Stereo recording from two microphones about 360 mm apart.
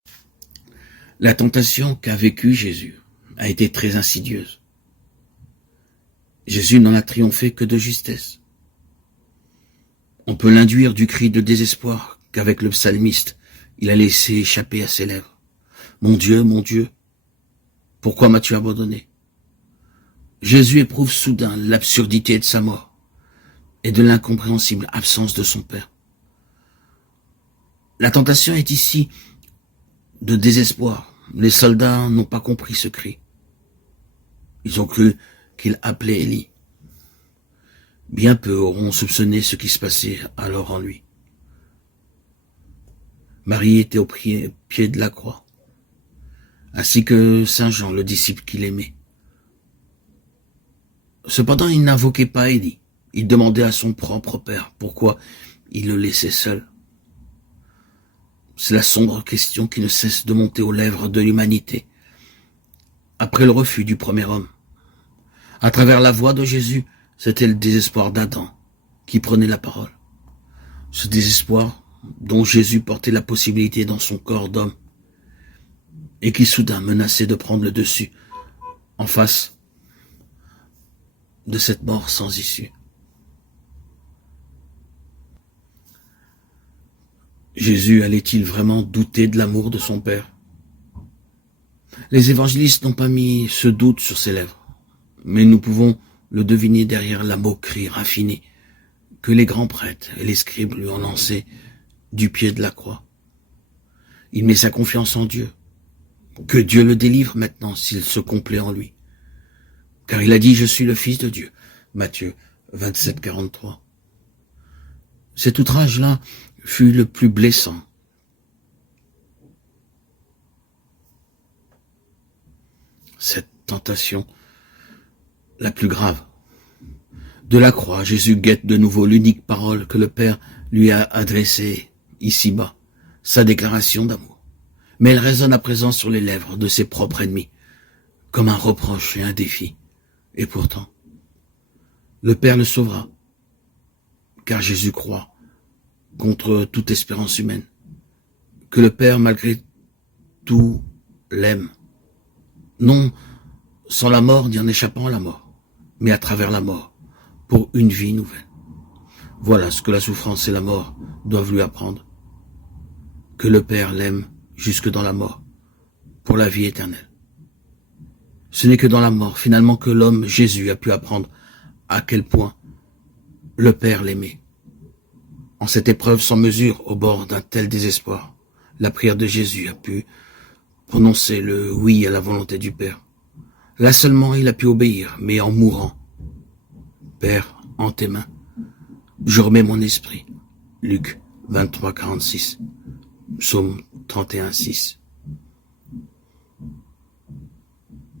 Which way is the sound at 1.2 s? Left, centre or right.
Right.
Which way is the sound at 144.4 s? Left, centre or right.
Right.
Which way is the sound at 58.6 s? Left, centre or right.
Right.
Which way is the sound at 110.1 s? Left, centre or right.
Right.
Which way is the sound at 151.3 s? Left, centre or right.
Right.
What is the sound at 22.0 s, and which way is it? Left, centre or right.
Speech, right.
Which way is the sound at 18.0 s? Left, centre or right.
Right.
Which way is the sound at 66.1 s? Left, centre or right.
Right.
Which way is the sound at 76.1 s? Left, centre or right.
Right.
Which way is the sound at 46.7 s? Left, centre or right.
Right.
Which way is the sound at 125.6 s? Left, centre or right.
Right.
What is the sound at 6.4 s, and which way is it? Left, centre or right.
Speech, right.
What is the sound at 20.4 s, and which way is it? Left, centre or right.
Speech, right.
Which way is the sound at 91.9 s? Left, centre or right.
Right.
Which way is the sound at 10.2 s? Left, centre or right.
Right.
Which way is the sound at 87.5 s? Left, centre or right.
Right.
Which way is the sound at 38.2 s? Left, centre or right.
Right.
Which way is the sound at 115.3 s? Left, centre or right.
Right.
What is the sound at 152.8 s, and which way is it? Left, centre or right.
Speech, right.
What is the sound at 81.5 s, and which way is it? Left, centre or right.
Speech, right.